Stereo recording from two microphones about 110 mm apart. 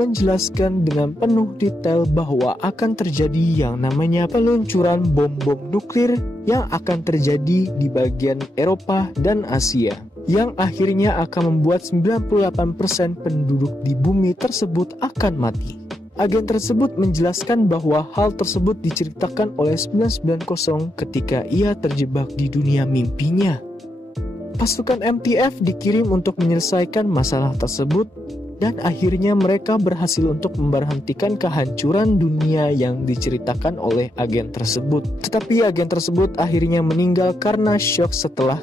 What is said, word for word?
menjelaskan dengan penuh detail bahwa akan terjadi yang namanya peluncuran bom-bom nuklir yang akan terjadi di bagian Eropa dan Asia, yang akhirnya akan membuat sembilan puluh delapan persen penduduk di bumi tersebut akan mati. Agen tersebut menjelaskan bahwa hal tersebut diceritakan oleh sembilan sembilan nol ketika ia terjebak di dunia mimpinya. Pasukan M T F dikirim untuk menyelesaikan masalah tersebut, dan akhirnya mereka berhasil untuk memberhentikan kehancuran dunia yang diceritakan oleh agen tersebut. Tetapi agen tersebut akhirnya meninggal karena syok setelah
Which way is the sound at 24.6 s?
25° left (ahead or behind).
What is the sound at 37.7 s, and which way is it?
Speech, 25° left (ahead or behind).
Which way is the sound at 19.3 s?
30° left (ahead or behind).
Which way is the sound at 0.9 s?
35° left (ahead or behind).